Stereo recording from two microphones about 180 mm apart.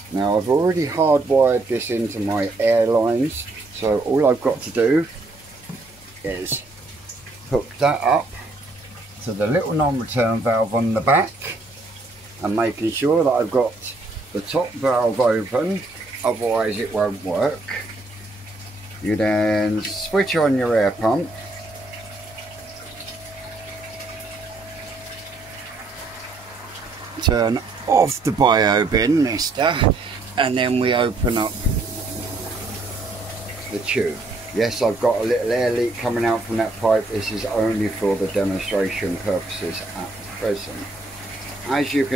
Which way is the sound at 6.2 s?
10° right (ahead or behind).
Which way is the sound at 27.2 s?
25° right (ahead or behind).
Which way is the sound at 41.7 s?
Centre (ahead or behind).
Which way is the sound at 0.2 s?
20° right (ahead or behind).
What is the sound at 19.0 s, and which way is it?
Speech, 5° left (ahead or behind).